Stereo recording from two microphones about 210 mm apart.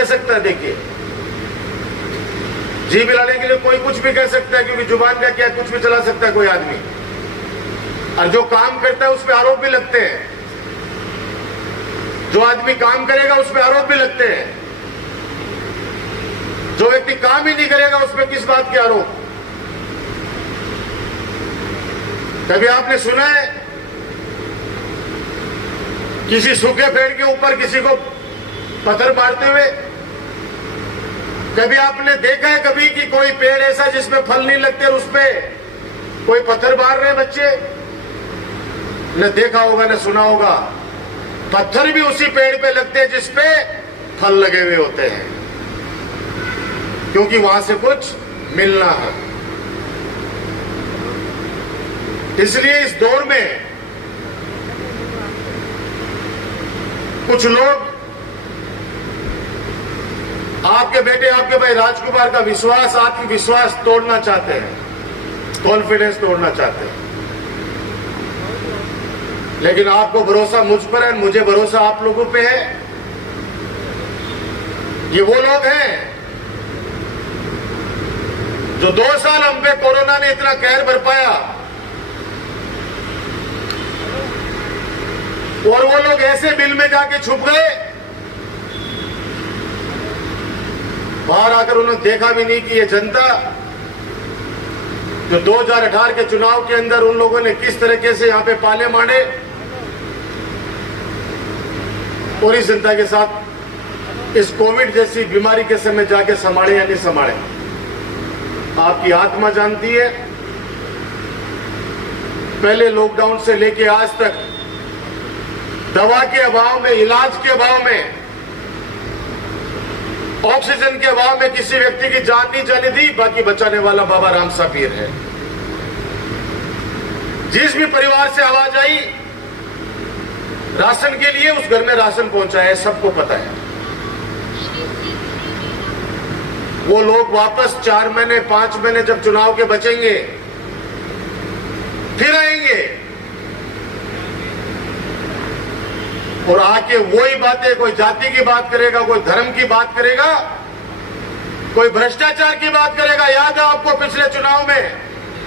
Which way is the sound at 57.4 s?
55° left (ahead or behind).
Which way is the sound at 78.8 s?
55° left (ahead or behind).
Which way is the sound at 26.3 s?
55° left (ahead or behind).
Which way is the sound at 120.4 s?
55° left (ahead or behind).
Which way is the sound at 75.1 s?
55° left (ahead or behind).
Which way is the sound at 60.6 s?
55° left (ahead or behind).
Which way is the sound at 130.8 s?
55° left (ahead or behind).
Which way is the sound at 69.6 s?
55° left (ahead or behind).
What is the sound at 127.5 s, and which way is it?
A man's voice, 55° left (ahead or behind).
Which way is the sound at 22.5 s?
55° left (ahead or behind).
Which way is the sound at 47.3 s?
55° left (ahead or behind).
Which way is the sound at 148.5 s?
55° left (ahead or behind).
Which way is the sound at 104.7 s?
55° left (ahead or behind).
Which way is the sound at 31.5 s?
55° left (ahead or behind).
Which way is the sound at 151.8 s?
55° left (ahead or behind).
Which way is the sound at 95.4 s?
50° left (ahead or behind).